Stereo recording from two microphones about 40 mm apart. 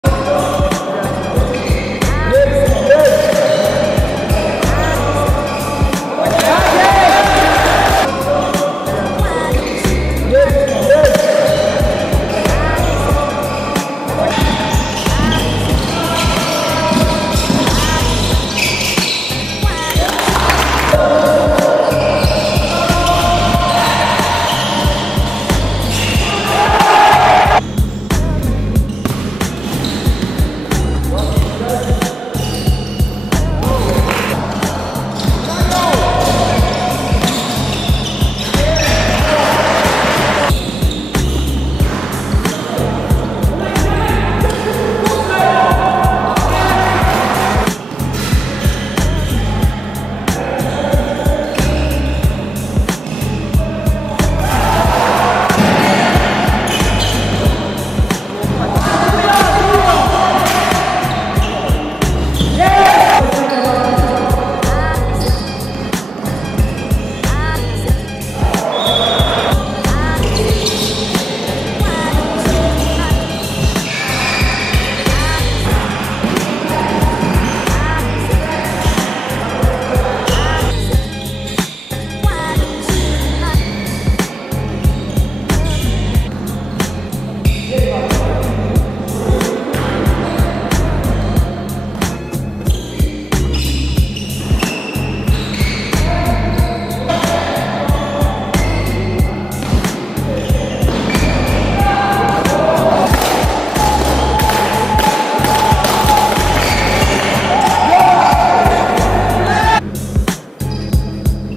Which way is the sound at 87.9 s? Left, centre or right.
Centre.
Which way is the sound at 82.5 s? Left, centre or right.
Centre.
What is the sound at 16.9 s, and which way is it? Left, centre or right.
Music, centre.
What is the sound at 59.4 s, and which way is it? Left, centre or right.
Music, centre.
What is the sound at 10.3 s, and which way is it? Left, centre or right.
Music, centre.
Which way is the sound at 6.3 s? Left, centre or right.
Centre.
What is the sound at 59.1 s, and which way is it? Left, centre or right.
Music, left.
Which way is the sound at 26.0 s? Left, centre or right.
Centre.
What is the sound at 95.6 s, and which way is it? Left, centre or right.
Music, centre.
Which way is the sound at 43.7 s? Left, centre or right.
Centre.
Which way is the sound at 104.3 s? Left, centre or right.
Centre.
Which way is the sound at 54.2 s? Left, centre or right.
Centre.